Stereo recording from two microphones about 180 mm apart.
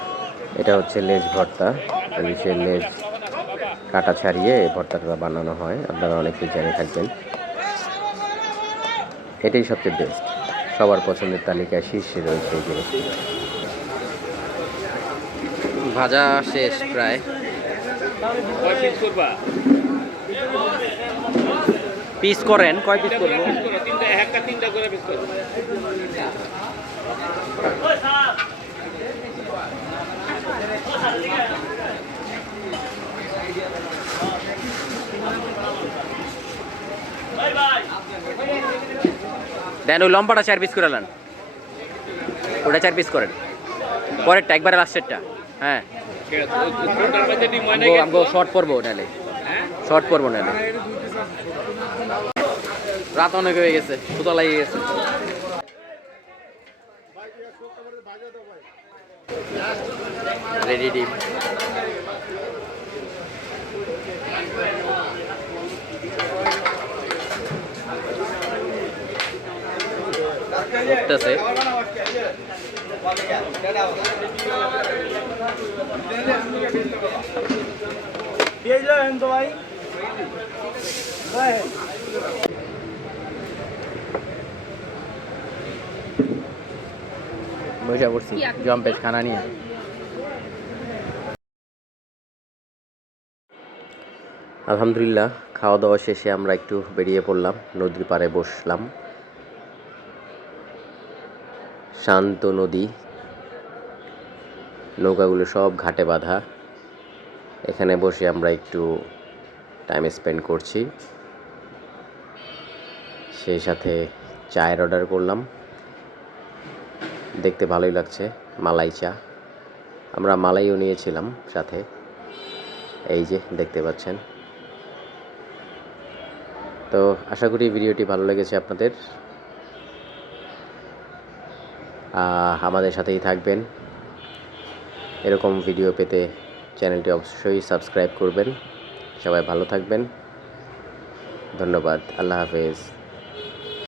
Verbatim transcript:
এটা হচ্ছে লেজ ভর্তা, ইলিশের লেজ কাটা ছাড়িয়ে ভর্তাটা বানানো হয়, আপনারা অনেকেই জেনে থাকবেন। এটাই সবচেয়ে বেস্ট, সবার পছন্দের তালিকায় শীর্ষে রয়েছে এই জিনিসটি। ভাজা শেষ প্রায়। পিস করেন, কয় পিস করবো? দেন ওই লম্বাটা চার পিস করে নেন, ওটা চার পিস করেন, পরেরটা একবারে লাস্টেরটা। হ্যাঁ আমগো শর্ট পরবো নাহলে, শর্ট পরবো নাহলে। রাত অনেক হয়ে গেছে, সুতা লাগিয়ে গেছে। রেডি ডিম। করতেছে বসে পড়ছি জম্পেশ খানা নিয়ে। আলহামদুলিল্লাহ খাওয়া দাওয়া শেষে আমরা একটু বেরিয়ে পড়লাম, নদীর পাড়ে বসলাম। শান্ত নদী, নৌকাগুলো সব ঘাটে বাঁধা। এখানে বসে আমরা একটু টাইম স্পেন্ড করছি। সেই সাথে চায়ের অর্ডার করলাম, দেখতে ভালোই লাগছে, মালাই চা। আমরা মালাইও নিয়েছিলাম সাথে, এই যে দেখতে পাচ্ছেন। তো আশা করি ভিডিওটি ভালো লেগেছে আপনাদের। আমাদের সাথেই থাকবেন, এরকম ভিডিও পেতে চ্যানেলটি অবশ্যই সাবস্ক্রাইব করবেন। সবাই ভালো থাকবেন, ধন্যবাদ, আল্লাহ হাফেজ।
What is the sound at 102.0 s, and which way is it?
Speech, 20° right (ahead or behind).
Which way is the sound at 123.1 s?
20° right (ahead or behind).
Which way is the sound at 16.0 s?
5° right (ahead or behind).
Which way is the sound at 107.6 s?
20° right (ahead or behind).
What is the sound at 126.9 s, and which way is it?
Speech, 20° right (ahead or behind).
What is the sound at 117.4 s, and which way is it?
Speech, 20° right (ahead or behind).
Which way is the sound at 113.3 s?
20° right (ahead or behind).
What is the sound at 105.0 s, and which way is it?
Speech, 20° right (ahead or behind).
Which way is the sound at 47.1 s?
60° left (ahead or behind).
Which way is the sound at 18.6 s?
60° left (ahead or behind).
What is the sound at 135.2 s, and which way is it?
Speech, 20° right (ahead or behind).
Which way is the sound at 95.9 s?
15° right (ahead or behind).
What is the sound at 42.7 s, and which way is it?
A man's voice, 10° left (ahead or behind).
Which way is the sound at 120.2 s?
20° right (ahead or behind).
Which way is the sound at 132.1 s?
20° right (ahead or behind).